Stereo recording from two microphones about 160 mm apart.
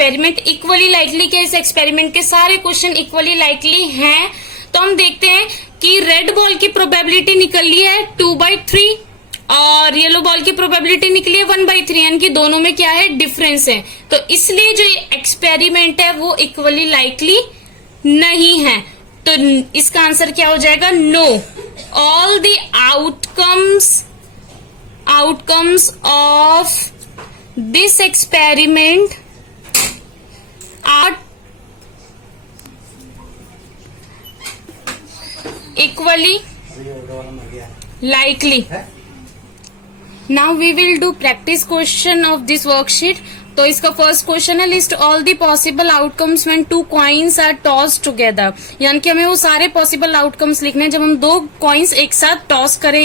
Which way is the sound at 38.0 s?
75° left (ahead or behind).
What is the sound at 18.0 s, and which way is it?
A woman's voice, 80° left.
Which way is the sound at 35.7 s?
75° left (ahead or behind).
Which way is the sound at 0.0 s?
75° left (ahead or behind).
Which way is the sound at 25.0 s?
70° left (ahead or behind).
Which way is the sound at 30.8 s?
60° left (ahead or behind).